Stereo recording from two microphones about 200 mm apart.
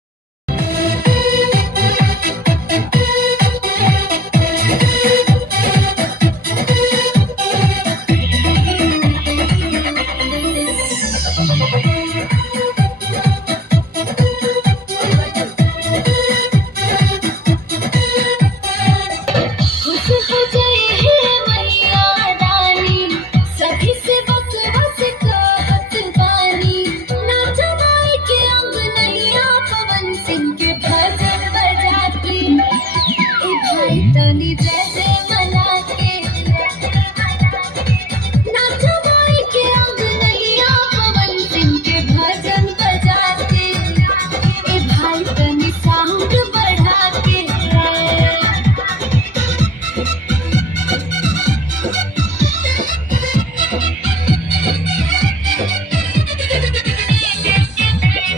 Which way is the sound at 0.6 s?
50° right (ahead or behind).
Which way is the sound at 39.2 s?
40° right (ahead or behind).